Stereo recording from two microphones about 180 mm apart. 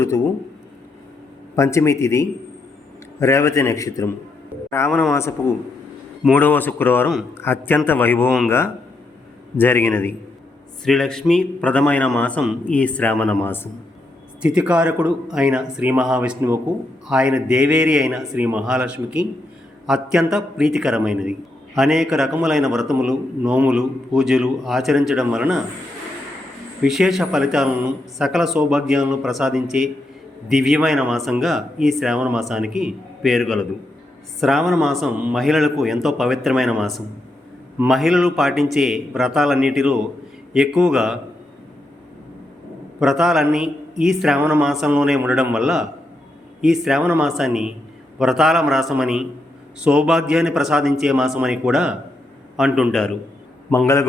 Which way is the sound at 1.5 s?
15° left (ahead or behind).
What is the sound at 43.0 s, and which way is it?
Speech, centre (ahead or behind).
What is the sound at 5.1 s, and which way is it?
A man's voice, 15° left (ahead or behind).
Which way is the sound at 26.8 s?
Centre (ahead or behind).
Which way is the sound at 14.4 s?
5° right (ahead or behind).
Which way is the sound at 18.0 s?
5° right (ahead or behind).